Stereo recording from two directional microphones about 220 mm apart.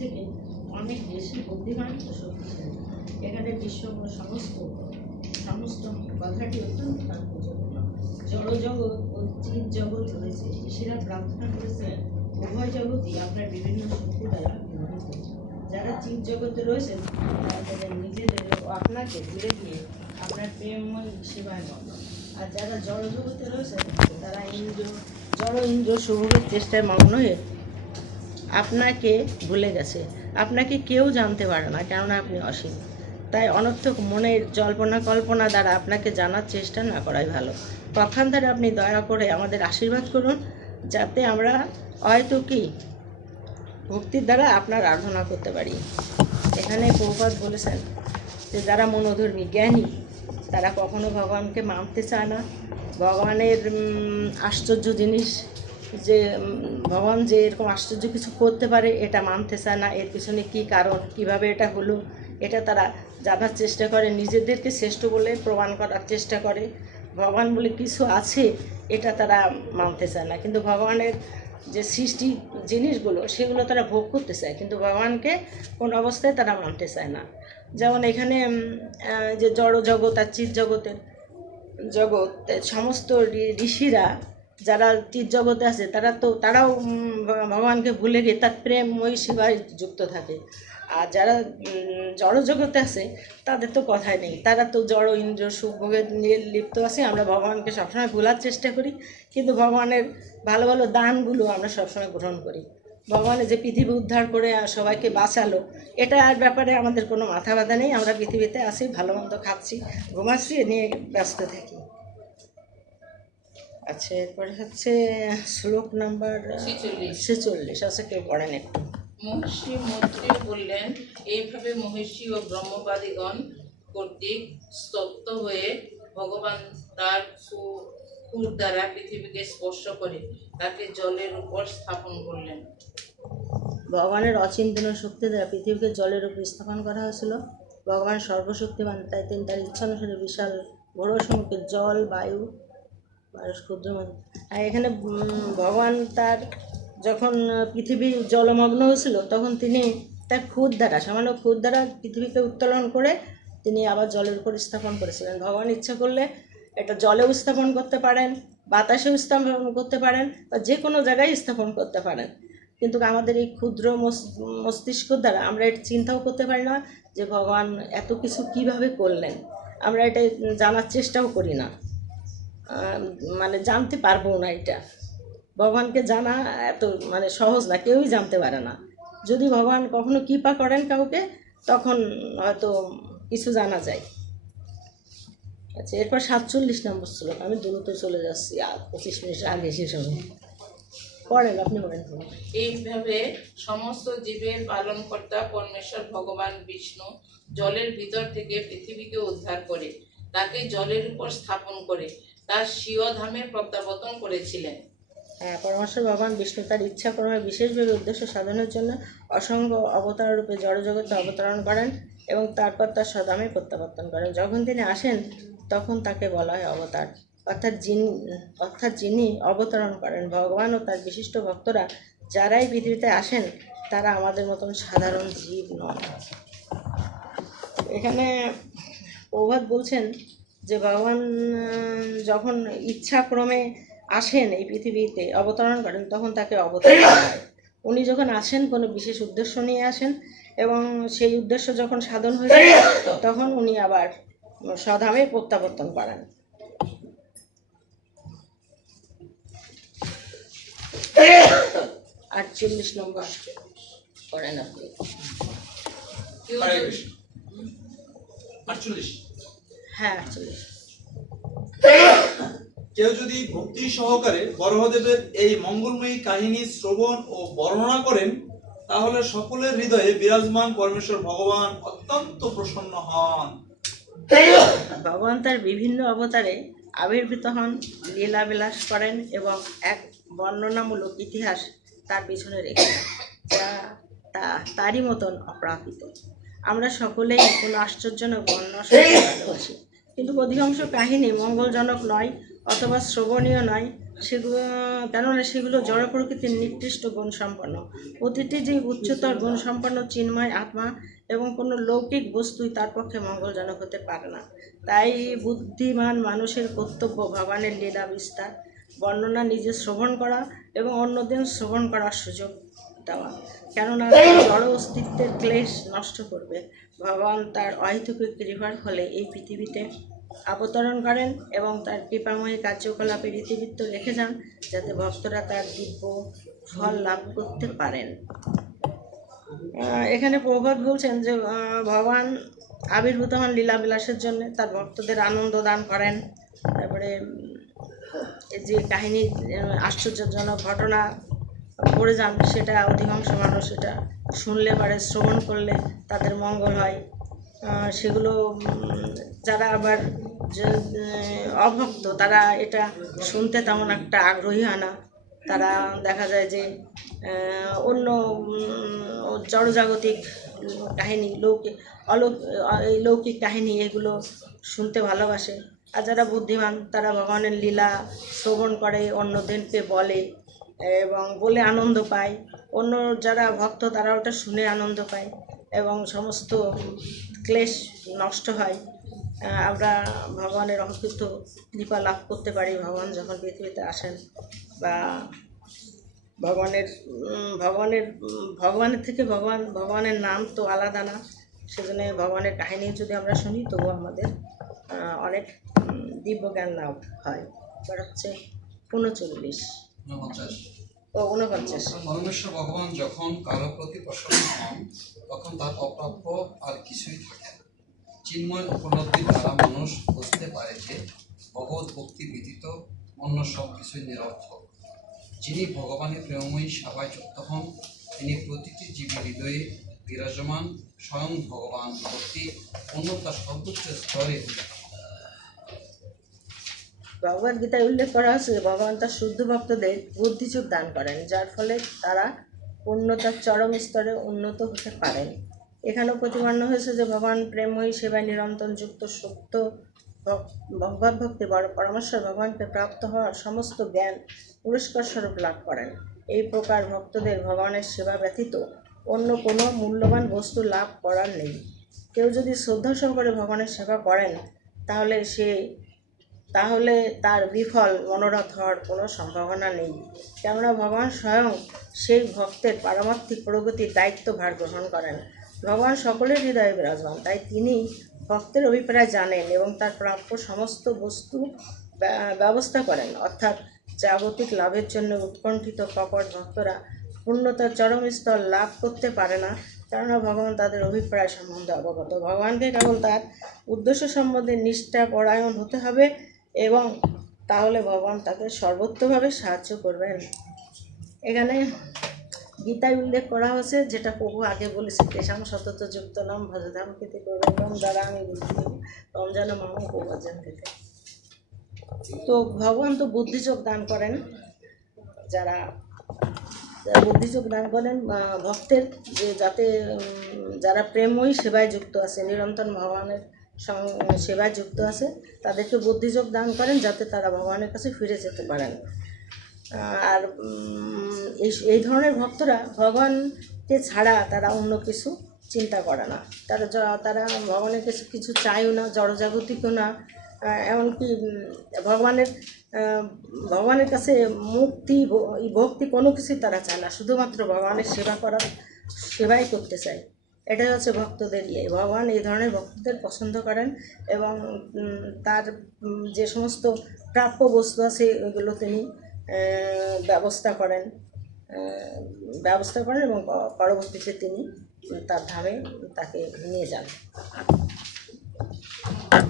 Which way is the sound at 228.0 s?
45° right (ahead or behind).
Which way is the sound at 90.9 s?
40° right (ahead or behind).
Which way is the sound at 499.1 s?
45° right (ahead or behind).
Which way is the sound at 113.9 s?
45° right (ahead or behind).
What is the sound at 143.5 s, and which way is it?
Speech, 40° right (ahead or behind).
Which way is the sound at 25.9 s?
20° right (ahead or behind).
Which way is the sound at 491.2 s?
45° right (ahead or behind).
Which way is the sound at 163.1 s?
45° right (ahead or behind).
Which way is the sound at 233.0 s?
45° right (ahead or behind).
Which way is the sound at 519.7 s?
45° right (ahead or behind).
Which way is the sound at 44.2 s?
45° right (ahead or behind).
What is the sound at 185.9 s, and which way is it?
Speech, 45° right (ahead or behind).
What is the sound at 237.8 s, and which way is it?
Speech, 45° right (ahead or behind).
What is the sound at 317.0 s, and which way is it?
Speech, 45° right (ahead or behind).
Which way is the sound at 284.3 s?
45° right (ahead or behind).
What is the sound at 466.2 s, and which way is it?
A woman's voice, 45° right (ahead or behind).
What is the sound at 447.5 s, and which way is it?
Speech, 45° right (ahead or behind).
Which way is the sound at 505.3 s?
45° right (ahead or behind).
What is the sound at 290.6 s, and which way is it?
Speech, 50° right (ahead or behind).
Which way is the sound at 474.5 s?
45° right (ahead or behind).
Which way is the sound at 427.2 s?
45° right (ahead or behind).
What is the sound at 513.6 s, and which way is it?
Speech, 45° right (ahead or behind).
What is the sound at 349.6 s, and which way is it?
Speech, 50° right (ahead or behind).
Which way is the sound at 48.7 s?
45° right (ahead or behind).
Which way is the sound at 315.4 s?
45° right (ahead or behind).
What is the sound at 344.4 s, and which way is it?
Speech, 45° right (ahead or behind).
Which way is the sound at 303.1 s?
45° right (ahead or behind).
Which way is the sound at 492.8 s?
45° right (ahead or behind).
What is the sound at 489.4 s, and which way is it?
Speech, 45° right (ahead or behind).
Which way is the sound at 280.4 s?
50° right (ahead or behind).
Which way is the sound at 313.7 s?
45° right (ahead or behind).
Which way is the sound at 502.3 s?
45° right (ahead or behind).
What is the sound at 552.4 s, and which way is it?
Speech, 45° right (ahead or behind).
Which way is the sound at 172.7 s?
40° right (ahead or behind).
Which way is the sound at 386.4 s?
45° right (ahead or behind).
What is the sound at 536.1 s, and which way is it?
Speech, 45° right (ahead or behind).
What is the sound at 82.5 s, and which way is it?
A woman's voice, 45° right (ahead or behind).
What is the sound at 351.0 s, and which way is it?
Speech, 45° right (ahead or behind).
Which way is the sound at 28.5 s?
45° right (ahead or behind).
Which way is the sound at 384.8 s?
45° right (ahead or behind).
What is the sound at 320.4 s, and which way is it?
Speech, 50° right (ahead or behind).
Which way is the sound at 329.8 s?
45° right (ahead or behind).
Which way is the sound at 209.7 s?
45° right (ahead or behind).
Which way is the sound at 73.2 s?
45° right (ahead or behind).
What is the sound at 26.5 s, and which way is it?
Speech, 45° right (ahead or behind).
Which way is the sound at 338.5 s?
45° right (ahead or behind).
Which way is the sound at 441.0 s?
45° right (ahead or behind).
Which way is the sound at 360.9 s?
45° right (ahead or behind).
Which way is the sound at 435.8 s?
45° right (ahead or behind).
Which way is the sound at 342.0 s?
45° right (ahead or behind).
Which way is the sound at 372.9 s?
50° right (ahead or behind).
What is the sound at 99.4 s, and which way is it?
A woman's voice, 45° right (ahead or behind).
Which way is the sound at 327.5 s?
45° right (ahead or behind).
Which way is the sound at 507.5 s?
45° right (ahead or behind).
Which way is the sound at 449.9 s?
45° right (ahead or behind).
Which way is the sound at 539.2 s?
45° right (ahead or behind).